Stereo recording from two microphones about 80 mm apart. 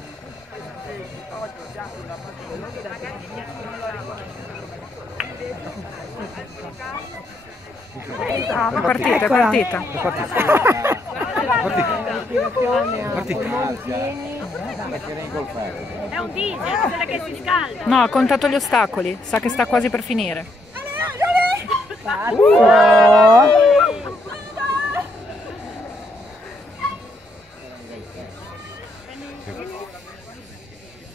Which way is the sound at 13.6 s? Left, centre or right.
Right.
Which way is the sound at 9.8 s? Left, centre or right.
Right.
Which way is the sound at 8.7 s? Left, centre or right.
Centre.